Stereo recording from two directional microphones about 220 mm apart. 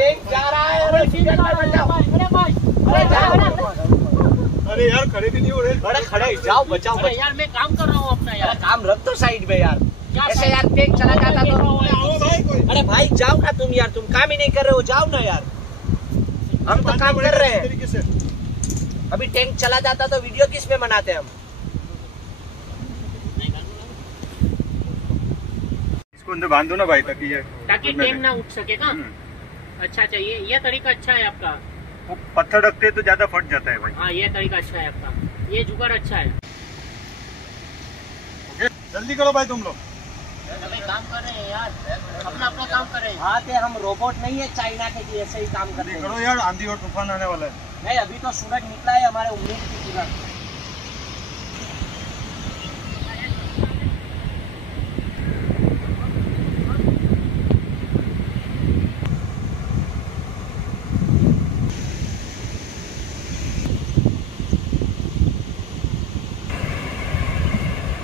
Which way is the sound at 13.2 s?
Centre (ahead or behind).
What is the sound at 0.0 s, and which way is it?
Vehicle, 25° right (ahead or behind).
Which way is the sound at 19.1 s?
10° left (ahead or behind).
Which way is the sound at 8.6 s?
15° right (ahead or behind).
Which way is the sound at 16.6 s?
10° left (ahead or behind).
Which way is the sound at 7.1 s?
10° left (ahead or behind).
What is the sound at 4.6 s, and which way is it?
Speech, 5° right (ahead or behind).